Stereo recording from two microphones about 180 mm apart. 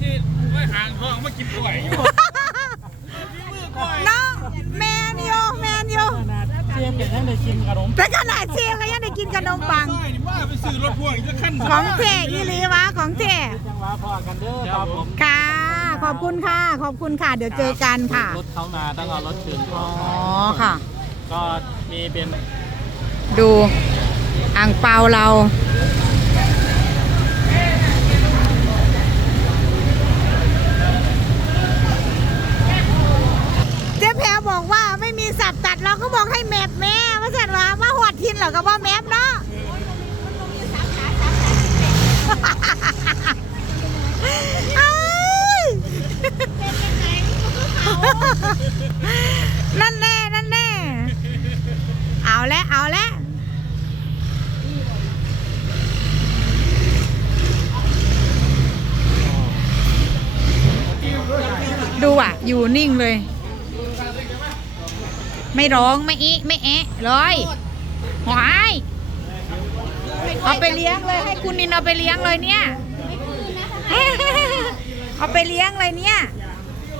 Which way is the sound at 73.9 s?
5° left (ahead or behind).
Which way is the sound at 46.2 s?
Centre (ahead or behind).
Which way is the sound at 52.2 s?
10° left (ahead or behind).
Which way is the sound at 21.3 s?
Centre (ahead or behind).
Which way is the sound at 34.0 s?
20° left (ahead or behind).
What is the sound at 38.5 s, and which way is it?
Vehicle, 15° left (ahead or behind).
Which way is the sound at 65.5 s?
10° left (ahead or behind).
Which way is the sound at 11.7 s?
5° left (ahead or behind).